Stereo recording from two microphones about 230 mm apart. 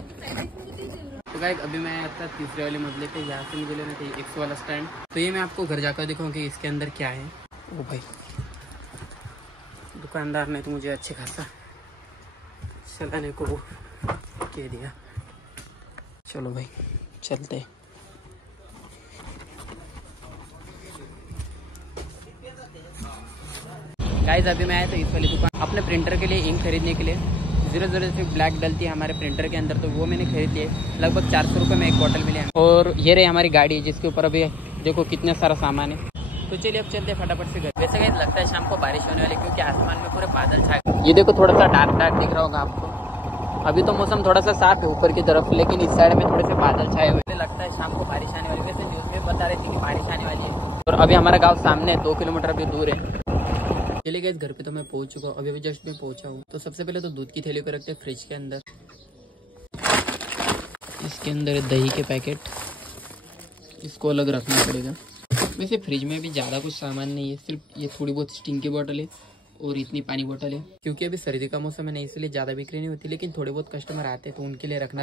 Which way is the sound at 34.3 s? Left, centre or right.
Centre.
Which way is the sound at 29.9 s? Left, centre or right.
Centre.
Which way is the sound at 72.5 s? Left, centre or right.
Centre.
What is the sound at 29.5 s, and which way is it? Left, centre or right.
Speech, centre.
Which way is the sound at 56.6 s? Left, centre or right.
Right.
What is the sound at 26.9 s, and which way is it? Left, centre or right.
Speech, centre.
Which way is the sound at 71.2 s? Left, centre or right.
Right.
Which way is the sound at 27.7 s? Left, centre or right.
Centre.